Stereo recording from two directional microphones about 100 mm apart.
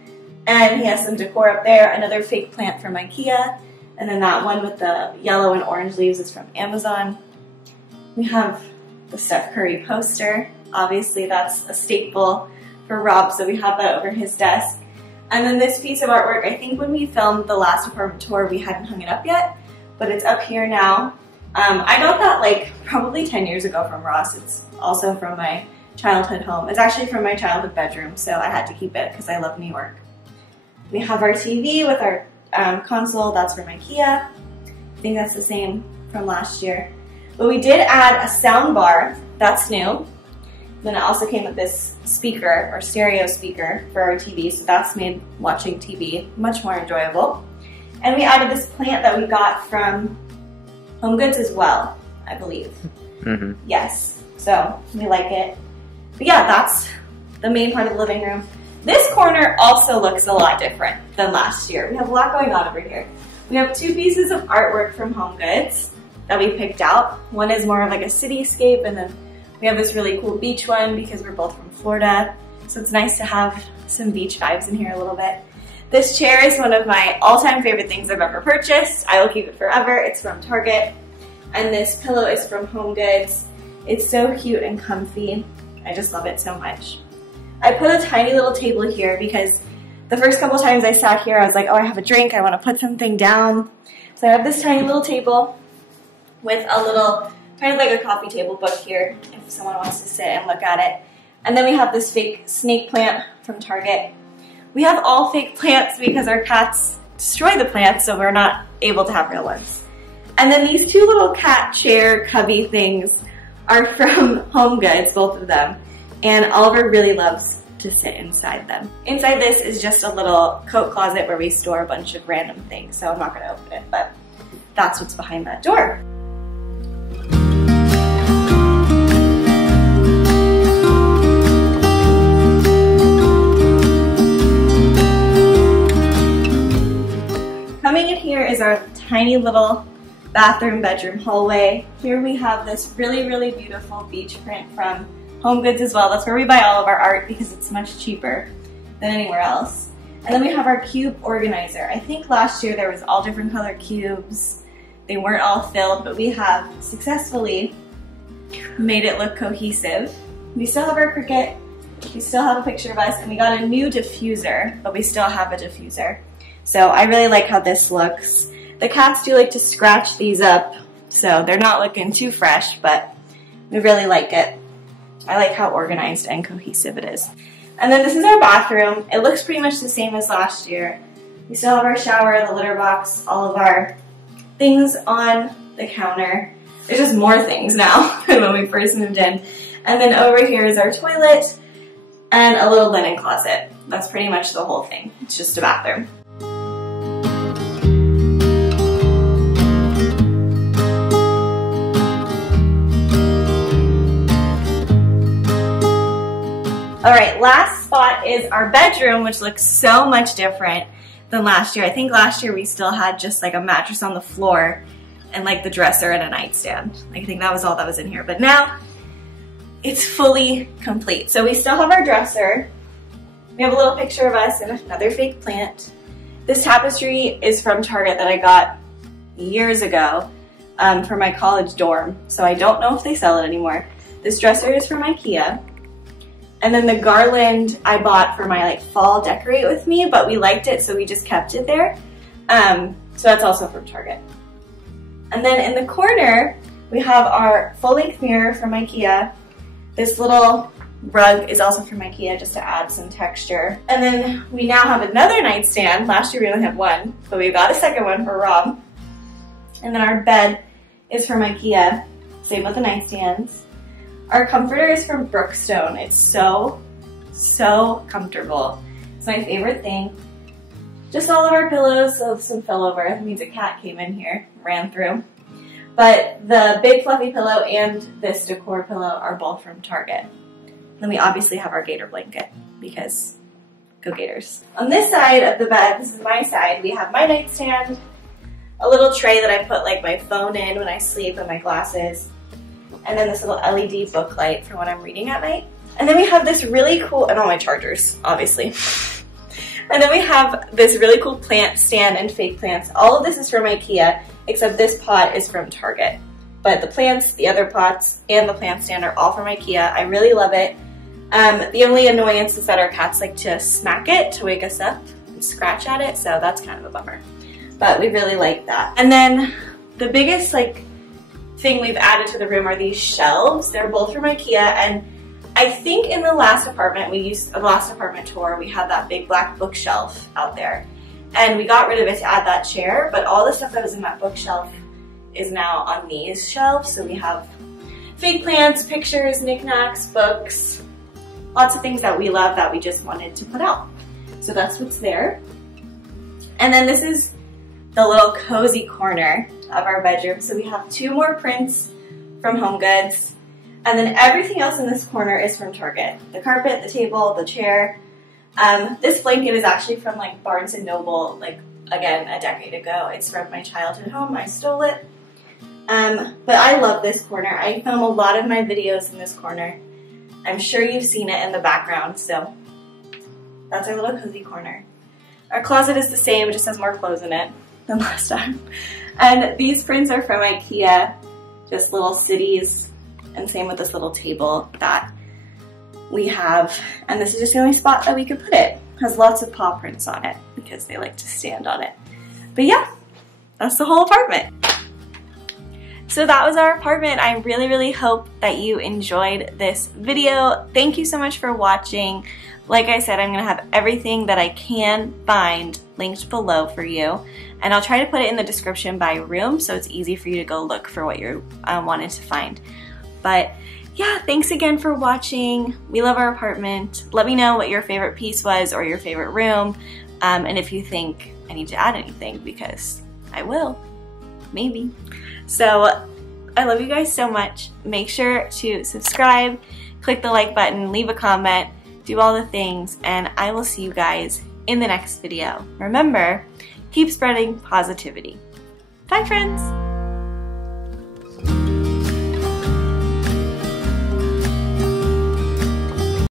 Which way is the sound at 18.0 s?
5° right (ahead or behind).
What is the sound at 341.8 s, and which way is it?
A woman's voice, 20° right (ahead or behind).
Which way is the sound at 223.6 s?
20° right (ahead or behind).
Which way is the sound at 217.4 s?
15° left (ahead or behind).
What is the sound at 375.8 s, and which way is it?
A woman's voice, 15° right (ahead or behind).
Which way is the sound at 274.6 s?
20° right (ahead or behind).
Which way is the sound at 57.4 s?
Centre (ahead or behind).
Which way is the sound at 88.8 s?
20° right (ahead or behind).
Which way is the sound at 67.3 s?
15° left (ahead or behind).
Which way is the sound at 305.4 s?
15° left (ahead or behind).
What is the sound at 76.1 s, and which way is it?
A woman's voice, 15° right (ahead or behind).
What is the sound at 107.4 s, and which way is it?
A woman's voice, 5° left (ahead or behind).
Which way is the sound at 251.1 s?
15° left (ahead or behind).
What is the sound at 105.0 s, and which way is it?
A woman's voice, 10° right (ahead or behind).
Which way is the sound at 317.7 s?
15° left (ahead or behind).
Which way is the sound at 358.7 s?
20° left (ahead or behind).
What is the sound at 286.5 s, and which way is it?
A woman's voice, 15° right (ahead or behind).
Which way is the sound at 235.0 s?
15° left (ahead or behind).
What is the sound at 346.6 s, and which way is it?
A woman's voice, 20° right (ahead or behind).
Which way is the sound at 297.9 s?
10° right (ahead or behind).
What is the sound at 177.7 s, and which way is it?
A woman's voice, 15° right (ahead or behind).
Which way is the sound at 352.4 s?
15° right (ahead or behind).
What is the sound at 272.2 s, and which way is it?
A woman's voice, 15° left (ahead or behind).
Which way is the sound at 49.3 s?
15° left (ahead or behind).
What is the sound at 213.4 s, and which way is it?
A woman's voice, 15° left (ahead or behind).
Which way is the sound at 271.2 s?
20° right (ahead or behind).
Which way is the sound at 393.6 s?
Centre (ahead or behind).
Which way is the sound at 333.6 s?
15° right (ahead or behind).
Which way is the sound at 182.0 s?
15° right (ahead or behind).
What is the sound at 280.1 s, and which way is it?
A woman's voice, 15° right (ahead or behind).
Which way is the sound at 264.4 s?
15° right (ahead or behind).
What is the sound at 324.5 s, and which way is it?
A woman's voice, 20° right (ahead or behind).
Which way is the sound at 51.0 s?
15° left (ahead or behind).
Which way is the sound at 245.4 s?
15° right (ahead or behind).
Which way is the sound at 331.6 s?
15° right (ahead or behind).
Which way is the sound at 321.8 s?
20° right (ahead or behind).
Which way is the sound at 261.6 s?
15° right (ahead or behind).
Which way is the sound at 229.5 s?
20° left (ahead or behind).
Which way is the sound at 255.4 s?
10° right (ahead or behind).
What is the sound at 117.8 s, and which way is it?
A woman's voice, 20° right (ahead or behind).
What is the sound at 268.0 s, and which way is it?
A woman's voice, 15° right (ahead or behind).